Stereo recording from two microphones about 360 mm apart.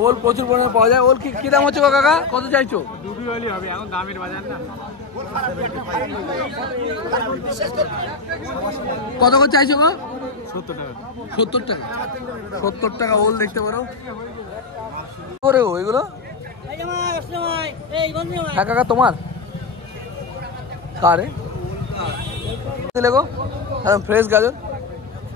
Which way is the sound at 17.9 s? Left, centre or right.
Centre.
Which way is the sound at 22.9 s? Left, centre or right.
Centre.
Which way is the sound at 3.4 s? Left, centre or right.
Left.